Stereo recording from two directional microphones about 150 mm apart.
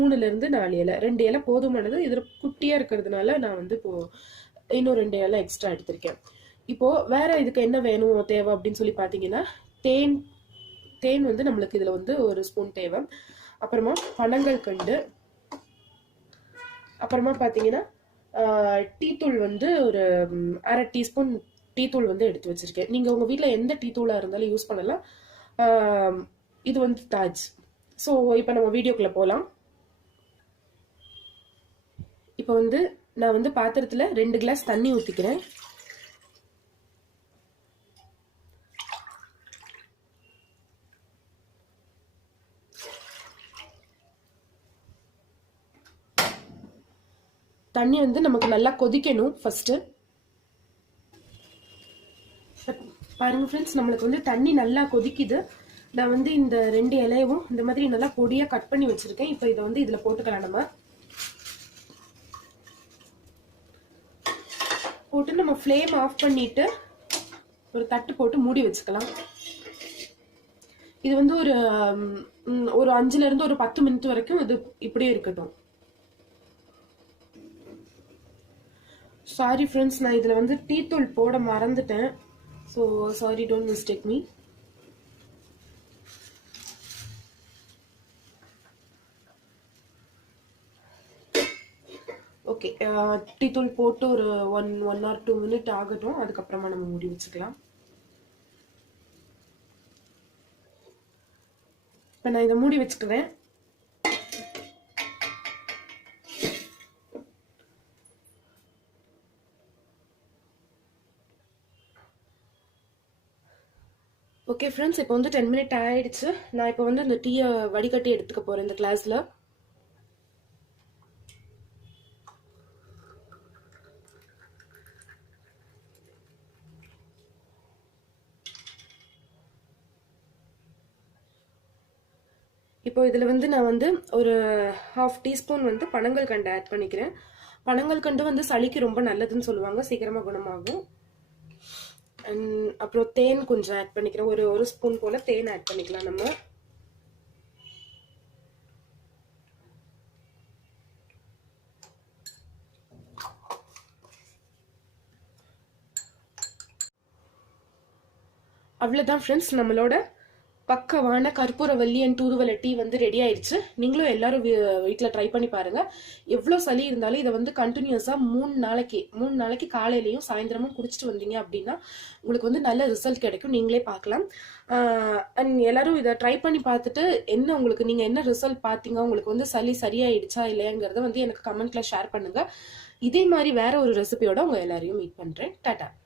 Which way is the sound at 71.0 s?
40° right (ahead or behind).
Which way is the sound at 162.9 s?
45° right (ahead or behind).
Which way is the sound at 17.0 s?
40° right (ahead or behind).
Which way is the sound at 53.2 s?
40° right (ahead or behind).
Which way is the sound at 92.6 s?
45° right (ahead or behind).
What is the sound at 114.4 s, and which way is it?
Speech, 45° right (ahead or behind).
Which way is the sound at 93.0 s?
40° right (ahead or behind).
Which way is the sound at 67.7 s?
45° right (ahead or behind).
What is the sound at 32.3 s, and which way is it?
Speech, 35° right (ahead or behind).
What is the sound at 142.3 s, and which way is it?
Speech, 40° right (ahead or behind).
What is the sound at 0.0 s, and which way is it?
Speech, 45° right (ahead or behind).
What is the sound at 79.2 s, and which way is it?
A woman's voice, 40° right (ahead or behind).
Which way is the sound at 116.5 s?
50° right (ahead or behind).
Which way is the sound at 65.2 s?
45° right (ahead or behind).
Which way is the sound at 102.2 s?
40° right (ahead or behind).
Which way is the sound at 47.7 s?
40° right (ahead or behind).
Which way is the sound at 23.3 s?
40° right (ahead or behind).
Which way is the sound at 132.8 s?
55° right (ahead or behind).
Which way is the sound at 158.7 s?
40° right (ahead or behind).